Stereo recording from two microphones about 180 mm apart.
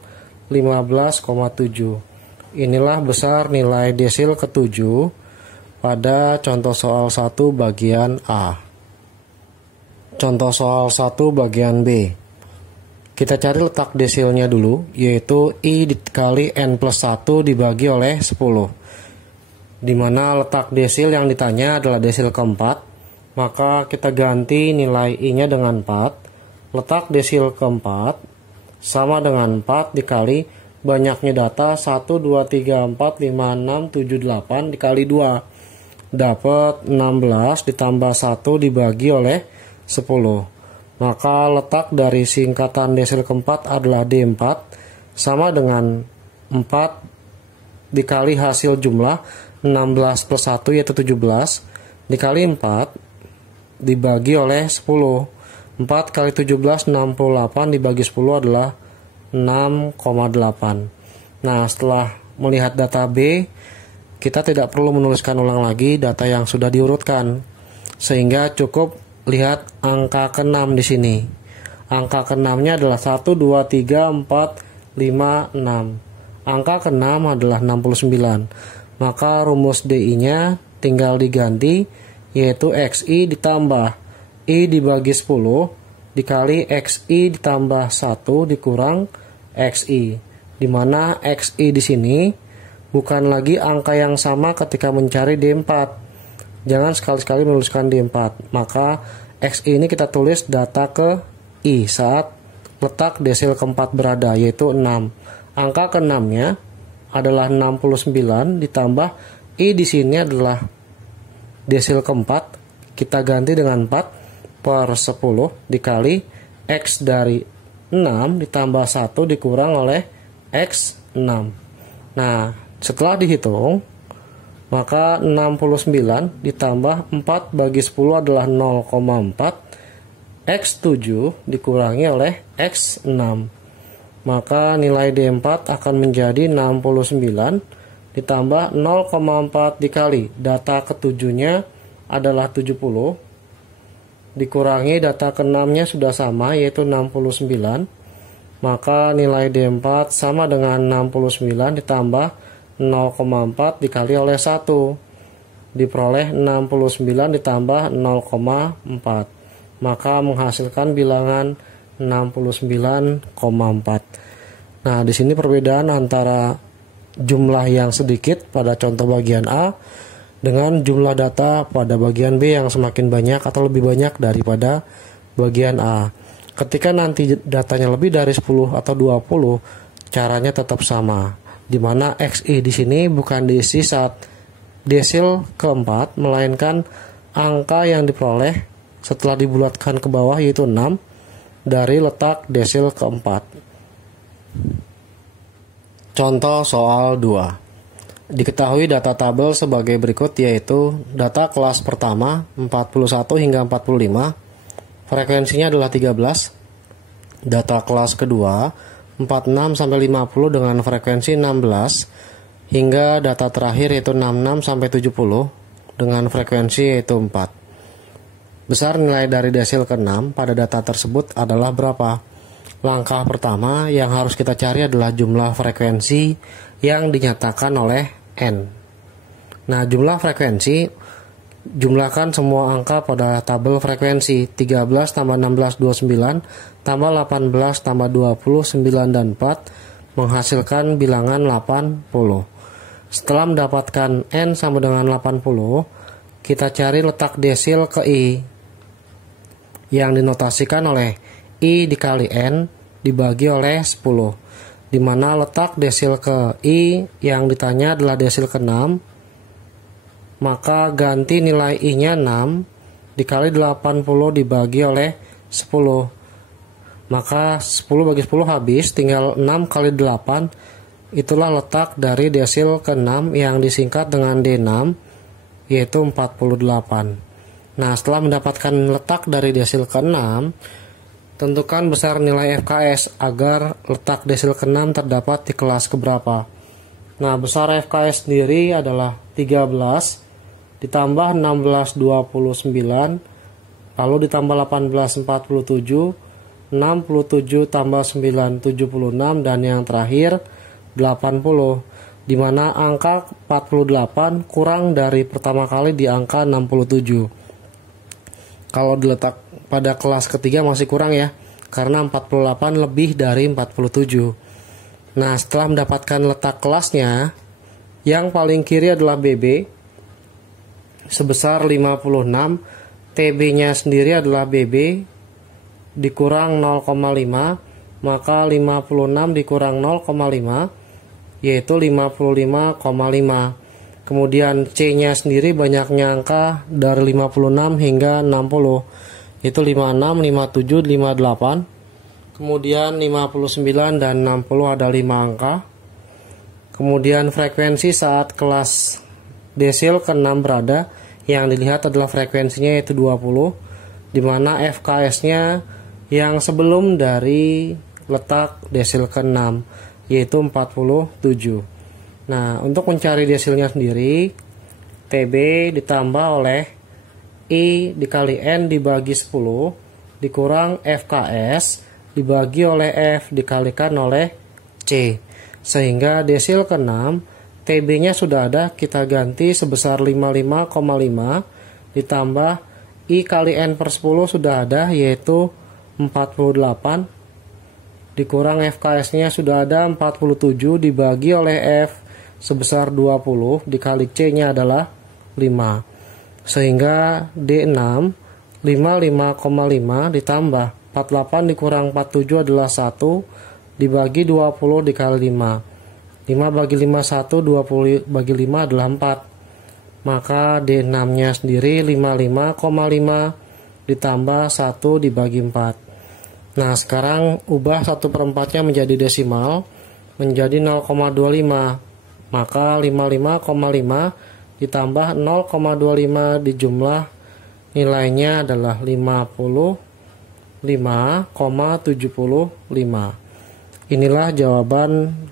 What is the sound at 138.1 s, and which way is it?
Speech, 55° right (ahead or behind).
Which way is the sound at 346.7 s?
50° right (ahead or behind).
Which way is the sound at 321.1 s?
55° right (ahead or behind).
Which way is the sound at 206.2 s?
45° right (ahead or behind).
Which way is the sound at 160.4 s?
55° right (ahead or behind).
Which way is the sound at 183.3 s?
55° right (ahead or behind).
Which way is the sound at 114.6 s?
55° right (ahead or behind).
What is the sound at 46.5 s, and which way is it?
Speech, 45° right (ahead or behind).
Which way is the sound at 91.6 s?
55° right (ahead or behind).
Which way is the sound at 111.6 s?
60° right (ahead or behind).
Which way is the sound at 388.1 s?
50° right (ahead or behind).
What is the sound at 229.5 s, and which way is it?
Speech, 55° right (ahead or behind).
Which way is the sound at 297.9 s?
50° right (ahead or behind).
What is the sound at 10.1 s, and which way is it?
Speech, 45° right (ahead or behind).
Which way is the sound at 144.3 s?
55° right (ahead or behind).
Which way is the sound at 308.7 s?
55° right (ahead or behind).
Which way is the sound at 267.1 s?
55° right (ahead or behind).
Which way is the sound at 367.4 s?
55° right (ahead or behind).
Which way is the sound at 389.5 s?
55° right (ahead or behind).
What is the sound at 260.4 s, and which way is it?
Speech, 55° right (ahead or behind).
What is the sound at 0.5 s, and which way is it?
Speech, 55° right (ahead or behind).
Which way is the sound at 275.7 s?
55° right (ahead or behind).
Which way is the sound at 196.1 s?
45° right (ahead or behind).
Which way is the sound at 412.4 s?
55° right (ahead or behind).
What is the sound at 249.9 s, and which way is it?
Speech, 55° right (ahead or behind).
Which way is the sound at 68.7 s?
55° right (ahead or behind).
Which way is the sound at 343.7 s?
45° right (ahead or behind).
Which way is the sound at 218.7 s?
50° right (ahead or behind).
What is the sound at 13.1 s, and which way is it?
Speech, 50° right (ahead or behind).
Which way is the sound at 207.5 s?
45° right (ahead or behind).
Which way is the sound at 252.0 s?
55° right (ahead or behind).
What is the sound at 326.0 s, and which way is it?
Speech, 50° right (ahead or behind).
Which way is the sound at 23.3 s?
45° right (ahead or behind).